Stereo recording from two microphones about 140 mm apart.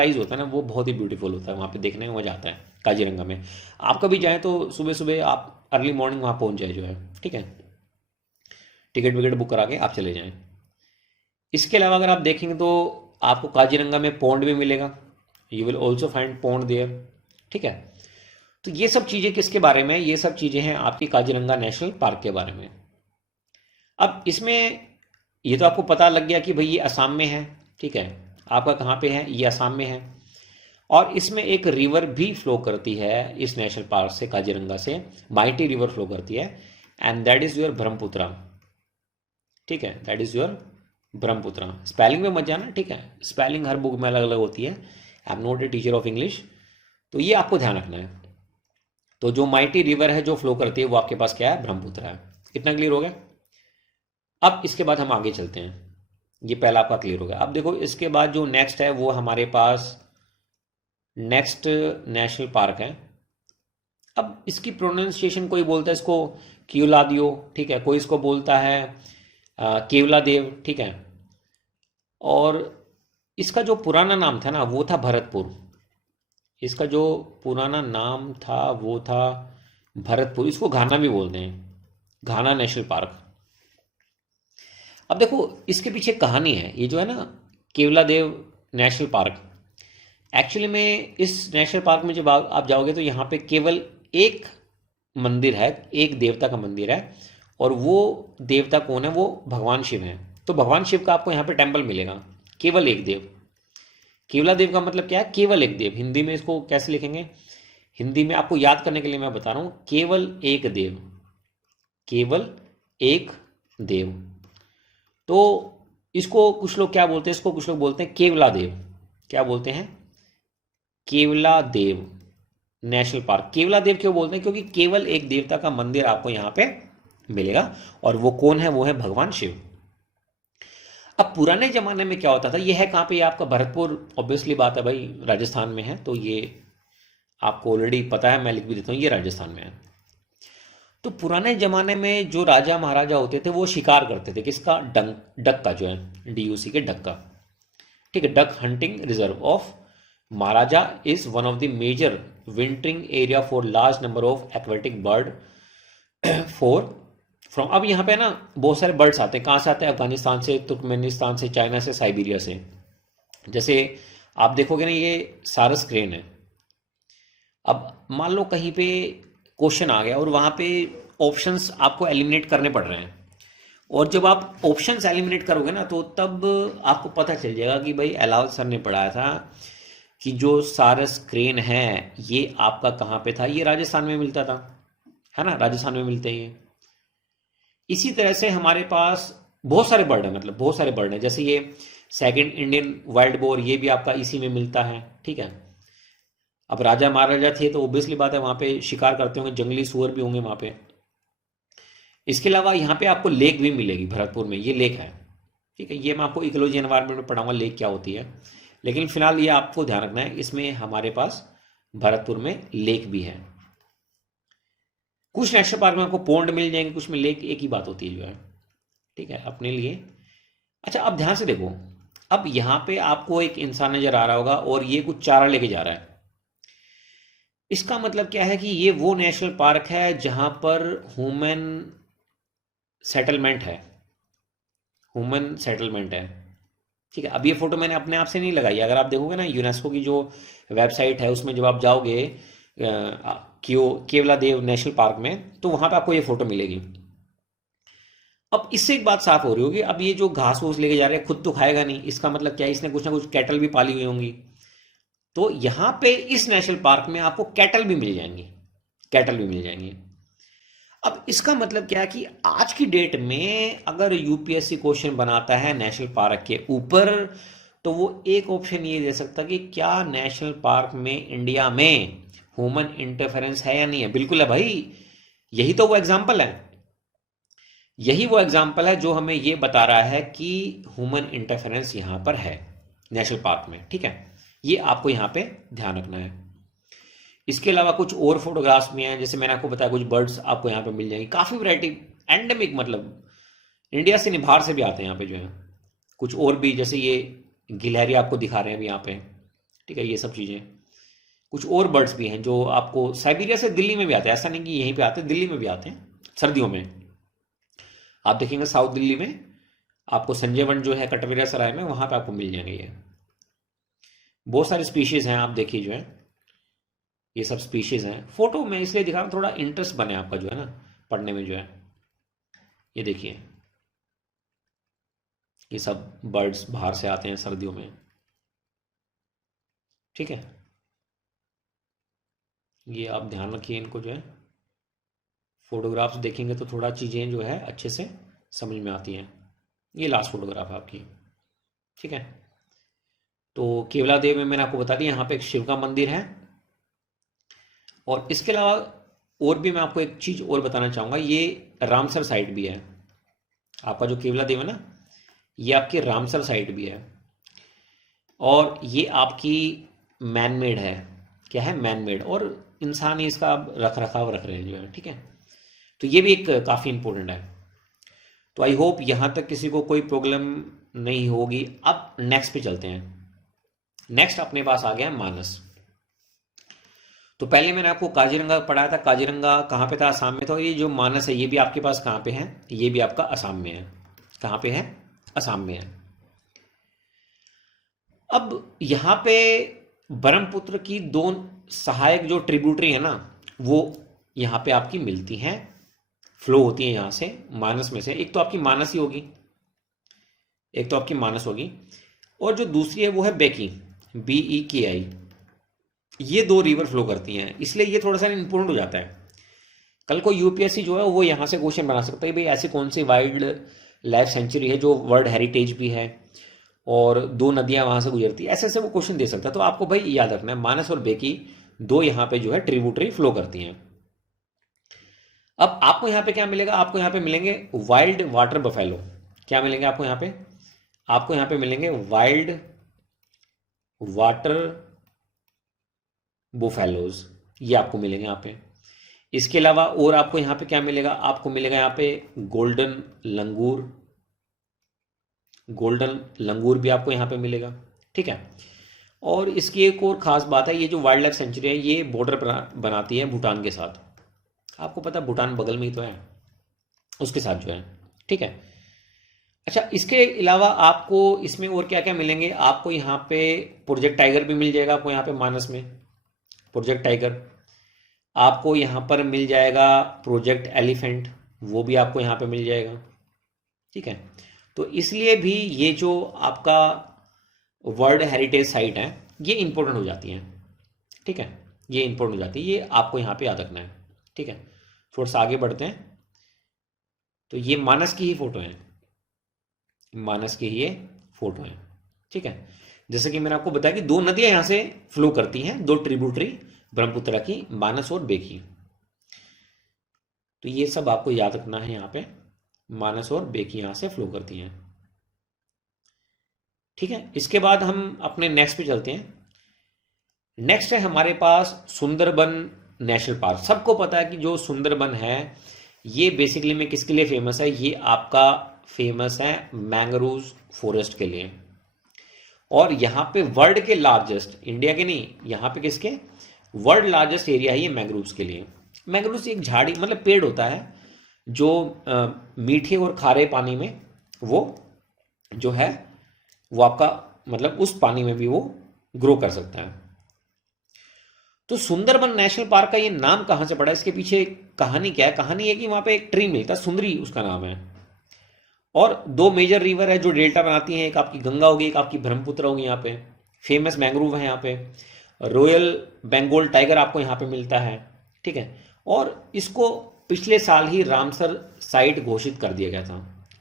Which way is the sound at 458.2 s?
45° right (ahead or behind).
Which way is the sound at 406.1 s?
55° right (ahead or behind).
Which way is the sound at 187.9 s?
45° right (ahead or behind).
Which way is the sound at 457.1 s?
50° right (ahead or behind).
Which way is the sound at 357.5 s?
45° right (ahead or behind).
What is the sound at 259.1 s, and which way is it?
Speech, 50° right (ahead or behind).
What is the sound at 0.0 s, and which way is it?
A man's voice, 50° right (ahead or behind).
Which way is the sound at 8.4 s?
50° right (ahead or behind).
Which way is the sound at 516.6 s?
45° right (ahead or behind).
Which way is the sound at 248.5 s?
55° right (ahead or behind).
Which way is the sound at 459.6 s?
45° right (ahead or behind).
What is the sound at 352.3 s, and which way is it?
Speech, 50° right (ahead or behind).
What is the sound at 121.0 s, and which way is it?
Speech, 50° right (ahead or behind).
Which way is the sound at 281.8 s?
50° right (ahead or behind).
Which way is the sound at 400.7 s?
50° right (ahead or behind).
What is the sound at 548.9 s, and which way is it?
Speech, 50° right (ahead or behind).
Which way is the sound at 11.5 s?
45° right (ahead or behind).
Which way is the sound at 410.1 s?
45° right (ahead or behind).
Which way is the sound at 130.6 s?
50° right (ahead or behind).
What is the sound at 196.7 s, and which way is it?
Speech, 50° right (ahead or behind).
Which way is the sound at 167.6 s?
50° right (ahead or behind).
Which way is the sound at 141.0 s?
50° right (ahead or behind).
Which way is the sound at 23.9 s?
45° right (ahead or behind).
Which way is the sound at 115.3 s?
45° right (ahead or behind).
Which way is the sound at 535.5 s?
45° right (ahead or behind).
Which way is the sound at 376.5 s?
45° right (ahead or behind).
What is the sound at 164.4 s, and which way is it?
Speech, 55° right (ahead or behind).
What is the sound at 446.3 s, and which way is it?
Speech, 45° right (ahead or behind).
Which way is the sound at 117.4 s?
45° right (ahead or behind).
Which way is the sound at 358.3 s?
50° right (ahead or behind).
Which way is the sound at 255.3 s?
50° right (ahead or behind).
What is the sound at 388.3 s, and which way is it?
Speech, 45° right (ahead or behind).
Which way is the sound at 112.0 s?
50° right (ahead or behind).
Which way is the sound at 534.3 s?
50° right (ahead or behind).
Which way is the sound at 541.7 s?
50° right (ahead or behind).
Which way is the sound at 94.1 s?
45° right (ahead or behind).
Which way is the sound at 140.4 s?
50° right (ahead or behind).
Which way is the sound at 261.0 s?
55° right (ahead or behind).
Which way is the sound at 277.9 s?
45° right (ahead or behind).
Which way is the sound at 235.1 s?
45° right (ahead or behind).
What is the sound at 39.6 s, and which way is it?
A man's voice, 50° right (ahead or behind).